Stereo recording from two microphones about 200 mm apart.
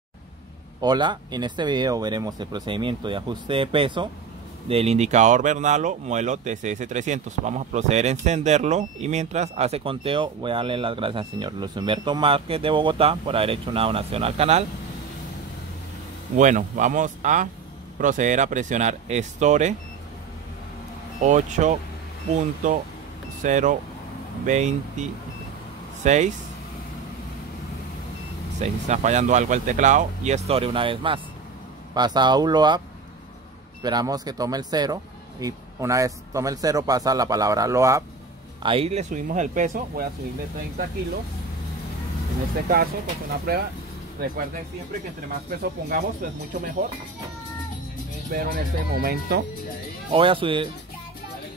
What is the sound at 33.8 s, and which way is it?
Speech, 20° right (ahead or behind).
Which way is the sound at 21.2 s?
35° right (ahead or behind).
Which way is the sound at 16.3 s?
40° right (ahead or behind).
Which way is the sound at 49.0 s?
50° right (ahead or behind).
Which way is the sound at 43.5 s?
50° right (ahead or behind).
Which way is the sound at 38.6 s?
25° right (ahead or behind).